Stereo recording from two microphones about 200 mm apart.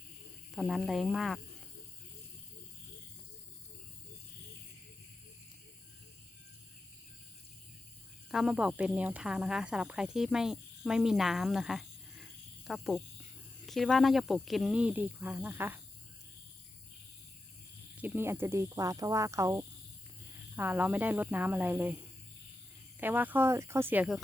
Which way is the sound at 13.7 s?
Centre (ahead or behind).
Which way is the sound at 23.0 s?
10° right (ahead or behind).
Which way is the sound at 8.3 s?
5° right (ahead or behind).